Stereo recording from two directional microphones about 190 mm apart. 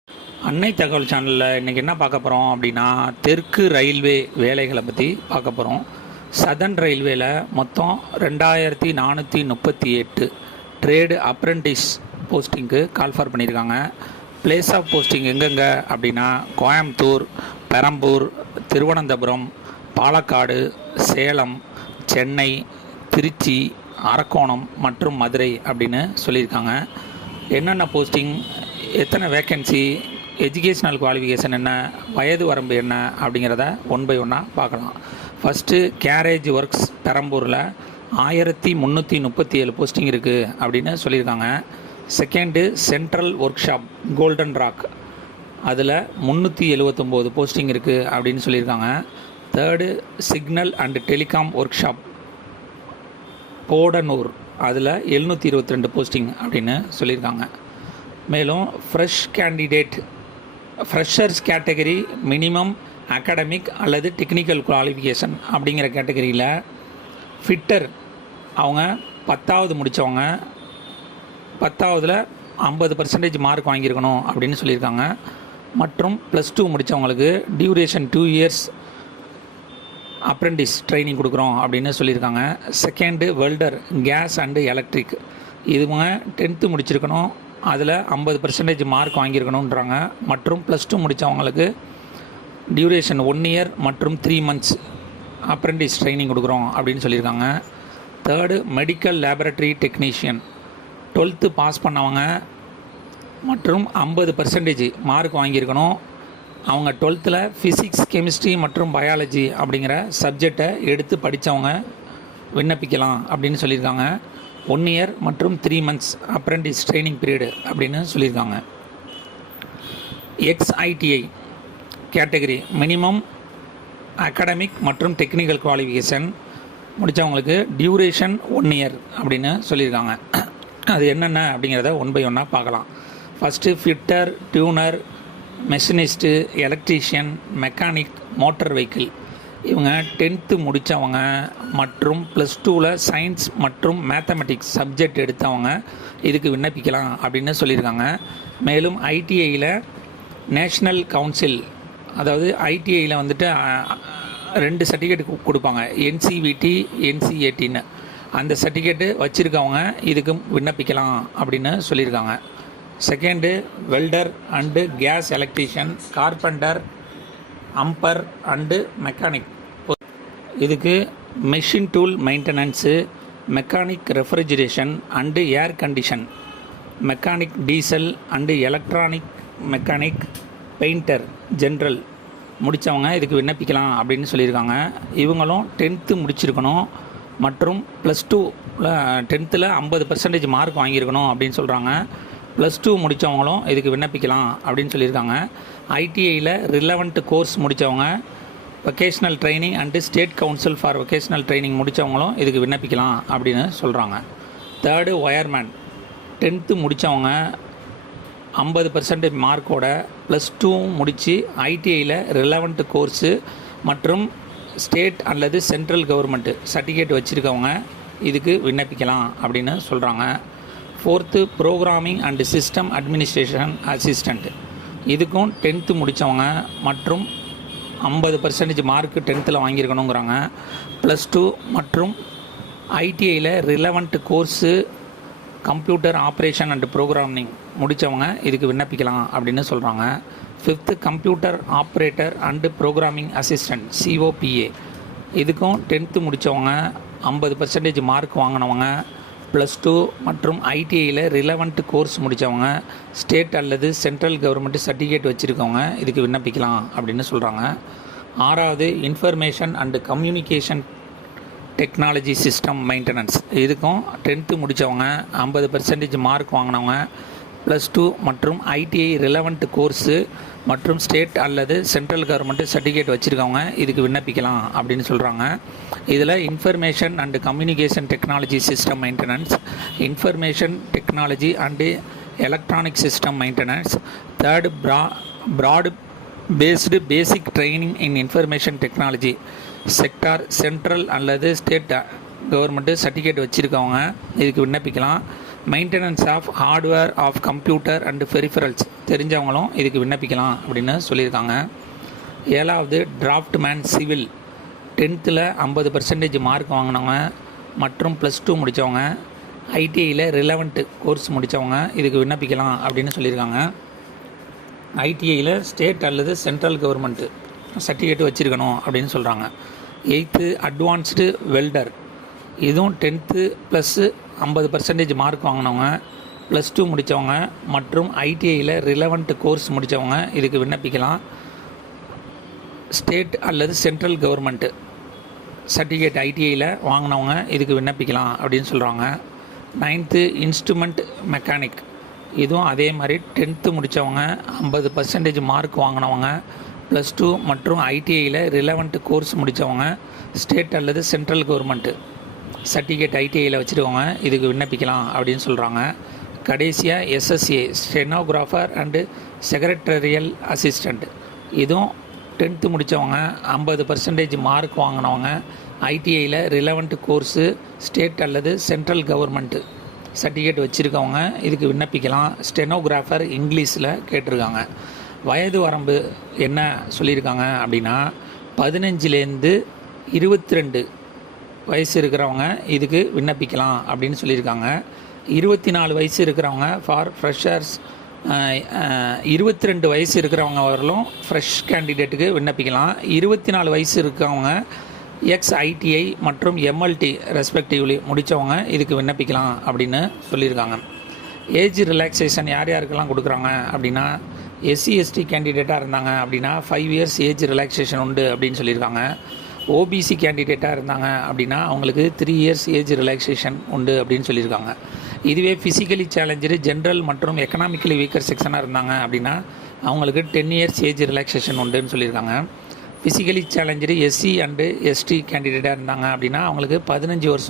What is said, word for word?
அன்னை தகவல் சேனலில் இன்றைக்கி என்ன பார்க்க போகிறோம் அப்படின்னா, தெற்கு ரயில்வே வேலைகளை பற்றி பார்க்க போகிறோம். சதர்ன் ரயில்வேல மொத்தம் ரெண்டாயிரத்தி நானூற்றி முப்பத்தி எட்டு ட்ரேடு அப்ரெண்டிஸ் போஸ்டிங்க்கு கால்ஃபார் பண்ணியிருக்காங்க. பிளேஸ் ஆஃப் போஸ்டிங் எங்கெங்கே அப்படின்னா, கோயம்புத்தூர், பெரம்பூர், திருவனந்தபுரம், பாலக்காடு, சேலம், சென்னை, திருச்சி, அரக்கோணம் மற்றும் மதுரை அப்படின்னு சொல்லியிருக்காங்க. என்னென்ன போஸ்டிங், எத்தனை வேக்கன்சி, எஜுகேஷ்னல் குவாலிஃபிகேஷன் என்ன, வயது வரம்பு என்ன அப்படிங்கிறத ஒன் பை ஒன்னாக பார்க்கலாம். ஃபஸ்ட்டு கேரேஜ் ஒர்க்ஸ் பெரம்பூரில் ஆயிரத்தி முந்நூற்றி முப்பத்தி ஏழு போஸ்டிங் இருக்குது அப்படின்னு சொல்லியிருக்காங்க. Second central work shop golden rock, அதில் முந்நூற்றி எழுபத்தொம்போது போஸ்டிங் இருக்குது அப்படின்னு சொல்லியிருக்காங்க. Third signal and telecom work shop போடனூர், அதில் எழுநூற்றி இருபத்தி ரெண்டு போஸ்டிங் அப்படின்னு சொல்லியிருக்காங்க. மேலும் fresh candidate freshers category minimum academic அல்லது டெக்னிக்கல் குவாலிஃபிகேஷன் அப்படிங்கிற கேட்டகரியில் ஃபிட்டர் அவங்க பத்தாவது முடித்தவங்க பத்தாவதில் ஐம்பது பர்சன்டேஜ் மார்க் வாங்கியிருக்கணும் அப்படின்னு சொல்லியிருக்காங்க. மற்றும் plus two முடித்தவங்களுக்கு duration two years apprentice training கொடுக்குறோம் அப்படின்னு சொல்லியிருக்காங்க. Second welder case and electric, இதுவங்க tenth முடிச்சிருக்கணும், அதில் ஐம்பது பர்சன்டேஜ் மார்க் வாங்கியிருக்கணுன்றாங்க. மற்றும் plus two முடித்தவங்களுக்கு duration one year மற்றும் த்ரீ மந்த்ஸ் அப்ரெண்டிஸ் ட்ரைனிங் கொடுக்குறோம் அப்படின்னு சொல்லியிருக்காங்க. Third medical laboratory technician, twelfth pass பண்ணவங்க மற்றும் ஐம்பது பர்சன்டேஜ் மார்க் வாங்கியிருக்கணும். அவங்க டுவெல்த்தில் ஃபிசிக்ஸ், கெமிஸ்ட்ரி மற்றும் பயாலஜி அப்படிங்கிற சப்ஜெக்டை எடுத்து படித்தவங்க விண்ணப்பிக்கலாம் அப்படின்னு சொல்லியிருக்காங்க. ஒன் இயர் மற்றும் three months apprentice training period அப்படின்னு சொல்லியிருக்காங்க. எக்ஸ்ஐடிஐ கேட்டகரி மினிமம் அகாடமிக் மற்றும் technical qualification முடித்தவங்களுக்கு duration one year அப்படின்னு சொல்லியிருக்காங்க. அது என்னென்ன அப்படிங்கிறத ஒன் பை ஒன்னாக பார்க்கலாம். First fitter, tuner, machinist, electrician, mechanic, motor vehicle, இவங்க டென்த்து முடித்தவங்க மற்றும் ப்ளஸ் டூவில் சயின்ஸ் மற்றும் மேத்தமெட்டிக்ஸ் சப்ஜெக்ட் எடுத்தவங்க இதுக்கு விண்ணப்பிக்கலாம் அப்படின்னு சொல்லியிருக்காங்க. மேலும் ஐடிஐயில் நேஷ்னல் கவுன்சில், அதாவது ஐடிஐயில் வந்துட்டு ரெண்டு சர்டிஃபிகேட் கொடுப்பாங்க, என்சிவிடி, என்சிஏடின்னு. அந்த சர்டிஃபிகேட்டு வச்சுருக்கவங்க இதுக்கு விண்ணப்பிக்கலாம் அப்படின்னு சொல்லியிருக்காங்க. Second welder and case electrician, carpenter, amber and mechanic, இதுக்கு machine tool maintenance, mechanic refrigeration and air condition, mechanic diesel and electronic mechanic, painter general முடித்தவங்க இதுக்கு விண்ணப்பிக்கலாம் அப்படின்னு சொல்லியிருக்காங்க. இவங்களும் டென்த்து முடிச்சிருக்கணும் மற்றும் ப்ளஸ் டூவில் டென்த்தில் ஐம்பது பர்சன்டேஜ் மார்க் வாங்கியிருக்கணும் அப்படின்னு சொல்கிறாங்க. ப்ளஸ் டூ முடித்தவங்களும் இதுக்கு விண்ணப்பிக்கலாம் அப்படின்னு சொல்லியிருக்காங்க. ஐடிஐயில் ரிலவெண்ட் கோர்ஸ் முடித்தவங்க, vocational training and state council for vocational training முடித்தவங்களும் இதுக்கு விண்ணப்பிக்கலாம் அப்படின்னு சொல்கிறாங்க. தேர்டு ஒயர்மேன், டென்த்து முடித்தவங்க ஐம்பது பர்சன்டேஜ் மார்க்கோட ப்ளஸ் டூ முடித்து ஐடிஐயில் ரிலவெண்ட் கோர்ஸு மற்றும் ஸ்டேட் அல்லது சென்ட்ரல் கவர்மெண்ட்டு சர்டிஃபிகேட் வச்சுருக்கவங்க இதுக்கு விண்ணப்பிக்கலாம் அப்படின்னு சொல்கிறாங்க. Fourth programming and system administration assistant, இதுக்கும் டென்த்து முடித்தவங்க மற்றும் ஐம்பது பர்சன்டேஜ் மார்க்கு டென்த்தில் வாங்கியிருக்கணுங்கிறாங்க. ப்ளஸ் டூ மற்றும் ஐடிஐயில் relevant course computer operation and programming முடித்தவங்க இதுக்கு விண்ணப்பிக்கலாம் அப்படின்னு சொல்கிறாங்க. Fifth computer operator and programming assistant சிஓபிஏ இதுக்கும் டென்த்து முடித்தவங்க ஐம்பது பர்சன்டேஜ் மார்க் வாங்கினவங்க ப்ளஸ் டூ மற்றும் ஐடிஐயில் ரிலவெண்ட் கோர்ஸ் முடித்தவங்க ஸ்டேட் அல்லது சென்ட்ரல் கவர்மெண்ட் சர்டிஃபிகேட் வச்சுருக்கவங்க இதுக்கு விண்ணப்பிக்கலாம் அப்படின்னு சொல்கிறாங்க. ஆறாவது information and communication technology system maintenance இதுக்கும் டென்த்து முடித்தவங்க ஐம்பது பர்சன்டேஜ் மார்க் வாங்கினவங்க ப்ளஸ் டூ மற்றும் ஐடிஐ ரிலவெண்ட் கோர்ஸு மற்றும் ஸ்டேட் அல்லது சென்ட்ரல் கவர்மெண்ட் சர்டிஃபிகேட் வச்சுருக்கவங்க இதுக்கு விண்ணப்பிக்கலாம் அப்படின்னு சொல்கிறாங்க. இதில் information and communication technology system maintenance, information technology and electronic system maintenance, third ப்ரா fraud based basic training in information technology sector central அல்லது ஸ்டேட் கவர்மெண்ட்டு சர்டிஃபிகேட் வச்சுருக்கவங்க இதுக்கு விண்ணப்பிக்கலாம். Maintenance of hardware of computer and peripherals தெரிஞ்சவங்களும் இதுக்கு விண்ணப்பிக்கலாம் அப்படின்னு சொல்லியிருக்காங்க. ஏழாவது டிராஃப்ட் மேன் சிவில் டென்த்தில் ஐம்பது பர்சன்டேஜ் மார்க் வாங்கினவங்க மற்றும் ப்ளஸ் டூ முடித்தவங்க ஐடிஐயில் ரிலவெண்ட் கோர்ஸ் முடித்தவங்க இதுக்கு விண்ணப்பிக்கலாம் அப்படின்னு சொல்லியிருக்காங்க. ஐடிஐயில் ஸ்டேட் அல்லது சென்ட்ரல் கவர்மெண்ட்டு சர்டிஃபிகேட் வச்சுருக்கணும் அப்படின்னு சொல்கிறாங்க. எயித்து அட்வான்ஸ்டு வெல்டர் இதுவும் டென்த்து ப்ளஸ்ஸு ஐம்பது பர்சன்டேஜ் மார்க் வாங்கினவங்க ப்ளஸ் டூ முடித்தவங்க மற்றும் ஐடிஐயில் ரிலவெண்ட் கோர்ஸ் முடித்தவங்க இதுக்கு விண்ணப்பிக்கலாம். ஸ்டேட் அல்லது சென்ட்ரல் கவர்மெண்ட்டு சர்டிஃபிகேட் ஐடிஐயில் வாங்கினவங்க இதுக்கு விண்ணப்பிக்கலாம் அப்படின்னு சொல்கிறாங்க. நைன்த்து இன்ஸ்ட்ருமெண்ட் மெக்கானிக் இதுவும் அதே மாதிரி டென்த்து முடித்தவங்க ஐம்பது பர்சன்டேஜ் மார்க் வாங்கினவங்க ப்ளஸ் டூ மற்றும் ஐடிஐயில் ரிலவெண்ட் கோர்ஸ் முடித்தவங்க ஸ்டேட் அல்லது சென்ட்ரல் கவர்மெண்ட்டு சர்டிஃபிகேட் ஐடிஐயில் வச்சுருக்கவங்க இதுக்கு விண்ணப்பிக்கலாம் அப்படின்னு சொல்கிறாங்க. கடைசியாக SSA stenographer and secretarial assistant இதுவும் டென்த்து முடித்தவங்க ஐம்பது பர்சன்டேஜ் மார்க் வாங்கினவங்க ஐடிஐயில் ரிலவெண்ட் கோர்ஸு ஸ்டேட் அல்லது சென்ட்ரல் கவர்மெண்ட்டு சர்டிஃபிகேட் வச்சுருக்கவங்க இதுக்கு விண்ணப்பிக்கலாம். ஸ்டெனோகிராஃபர் இங்கிலீஷில் கேட்டிருக்காங்க. வயது வரம்பு என்ன சொல்லியிருக்காங்க அப்படின்னா பதினஞ்சுலேருந்து இருபத்தி ரெண்டு வயசு இருக்கிறவங்க இதுக்கு விண்ணப்பிக்கலாம் அப்படின்னு சொல்லியிருக்காங்க. இருபத்தி நாலு வயசு இருக்கிறவங்க ஃபார் ஃப்ரெஷர்ஸ், இருபத்தி ரெண்டு வயசு இருக்கிறவங்க வரலும் ஃப்ரெஷ் கேண்டிடேட்டுக்கு விண்ணப்பிக்கலாம். இருபத்தி நாலு வயசு இருக்கிறவங்க எக்ஸ் ஐடிஐ மற்றும் எம்எல்டி ரெஸ்பெக்டிவ்லி முடித்தவங்க இதுக்கு விண்ணப்பிக்கலாம் அப்படின்னு சொல்லியிருக்காங்க. ஏஜ் ரிலாக்ஸேஷன் யார் யாருக்கெல்லாம் கொடுக்குறாங்க அப்படின்னா எஸ்சி எஸ்டி கேண்டிடேட்டாக இருந்தாங்க அப்படின்னா ஃபைவ் இயர்ஸ் ஏஜ் ரிலாக்ஸேஷன் உண்டு அப்படின்னு சொல்லியிருக்காங்க. ஓபிசி கேண்டிடேட்டாக இருந்தாங்க அப்படின்னா அவங்களுக்கு த்ரீ இயர்ஸ் ஏஜ் ரிலாக்ஸேஷன் உண்டு அப்படின்னு சொல்லியிருக்காங்க. இதுவே ஃபிசிக்கலி சேலஞ்சரு ஜென்ரல் மற்றும் எக்கனாமிக்கலி வீக்கர் செக்ஷனாக இருந்தாங்க அப்படின்னா அவங்களுக்கு டென் இயர்ஸ் ஏஜ் ரிலாக்ஸேஷன் உண்டுன்னு சொல்லியிருக்காங்க. ஃபிசிக்கலி சேலஞ்சரு எஸ்சி அண்டு எஸ்டி கேண்டிடேட்டாக இருந்தாங்க அப்படின்னா அவங்களுக்கு பதினஞ்சு வருஷம்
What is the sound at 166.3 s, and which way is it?
A man's voice, 25° right (ahead or behind).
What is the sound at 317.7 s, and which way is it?
Speech, 40° right (ahead or behind).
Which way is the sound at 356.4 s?
55° right (ahead or behind).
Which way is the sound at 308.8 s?
45° right (ahead or behind).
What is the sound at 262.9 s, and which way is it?
Speech, 60° right (ahead or behind).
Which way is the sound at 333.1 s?
55° right (ahead or behind).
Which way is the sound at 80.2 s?
55° right (ahead or behind).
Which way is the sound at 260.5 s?
45° right (ahead or behind).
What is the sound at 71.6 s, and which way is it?
Speech, 50° right (ahead or behind).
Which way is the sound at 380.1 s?
45° right (ahead or behind).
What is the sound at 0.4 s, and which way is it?
A man's voice, 50° right (ahead or behind).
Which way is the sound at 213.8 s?
45° right (ahead or behind).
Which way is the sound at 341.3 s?
55° right (ahead or behind).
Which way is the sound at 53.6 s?
40° right (ahead or behind).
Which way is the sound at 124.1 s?
55° right (ahead or behind).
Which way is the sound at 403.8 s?
50° right (ahead or behind).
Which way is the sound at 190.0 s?
50° right (ahead or behind).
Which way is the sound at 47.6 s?
50° right (ahead or behind).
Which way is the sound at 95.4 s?
50° right (ahead or behind).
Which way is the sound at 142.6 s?
45° right (ahead or behind).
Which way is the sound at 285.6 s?
55° right (ahead or behind).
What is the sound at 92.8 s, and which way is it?
Speech, 45° right (ahead or behind).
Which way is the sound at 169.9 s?
25° right (ahead or behind).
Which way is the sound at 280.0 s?
60° right (ahead or behind).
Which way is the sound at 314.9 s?
35° right (ahead or behind).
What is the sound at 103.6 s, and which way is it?
Speech, 45° right (ahead or behind).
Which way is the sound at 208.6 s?
45° right (ahead or behind).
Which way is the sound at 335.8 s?
55° right (ahead or behind).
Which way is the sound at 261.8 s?
55° right (ahead or behind).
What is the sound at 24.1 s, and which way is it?
A man's voice, 55° right (ahead or behind).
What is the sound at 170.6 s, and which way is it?
Speech, 40° right (ahead or behind).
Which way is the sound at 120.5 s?
55° right (ahead or behind).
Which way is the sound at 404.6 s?
40° right (ahead or behind).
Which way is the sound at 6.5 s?
55° right (ahead or behind).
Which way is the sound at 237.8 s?
45° right (ahead or behind).